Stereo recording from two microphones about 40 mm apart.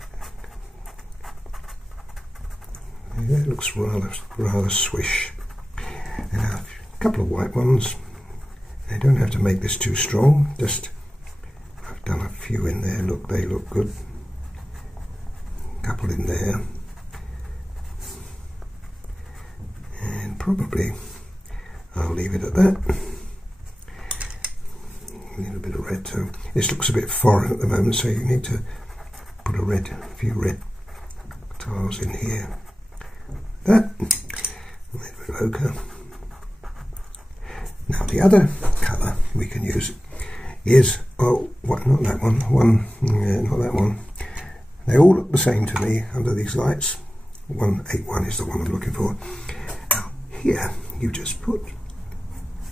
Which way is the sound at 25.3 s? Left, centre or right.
Left.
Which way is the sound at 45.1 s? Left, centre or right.
Left.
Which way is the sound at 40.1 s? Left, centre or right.
Left.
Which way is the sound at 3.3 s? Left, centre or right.
Centre.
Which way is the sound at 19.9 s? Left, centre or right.
Left.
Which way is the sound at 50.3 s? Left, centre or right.
Left.